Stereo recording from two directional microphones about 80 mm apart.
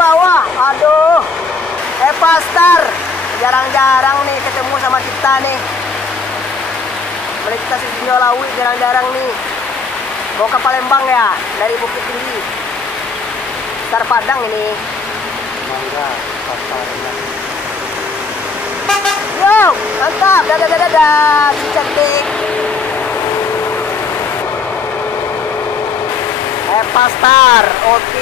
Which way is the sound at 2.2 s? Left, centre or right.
Left.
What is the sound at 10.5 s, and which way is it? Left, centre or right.
Speech, left.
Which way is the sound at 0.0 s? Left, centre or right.
Left.